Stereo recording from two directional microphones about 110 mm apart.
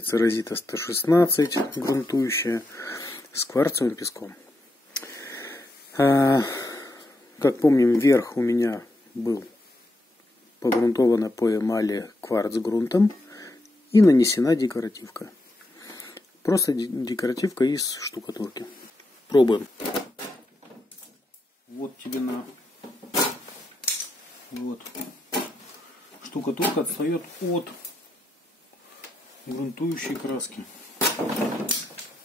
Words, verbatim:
Церозита сто шестнадцать, грунтующая, с кварцевым песком. А, как помним, верх у меня был погрунтована по эмали кварц грунтом и нанесена декоративка. Просто декоративка из штукатурки. Пробуем. Вот тебе на... Вот. Штукатурка отстает от грунтующей краски.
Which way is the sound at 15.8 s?
35° left (ahead or behind).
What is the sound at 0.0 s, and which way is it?
Speech, 20° left (ahead or behind).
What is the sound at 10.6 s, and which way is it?
Speech, 30° left (ahead or behind).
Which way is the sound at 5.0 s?
25° left (ahead or behind).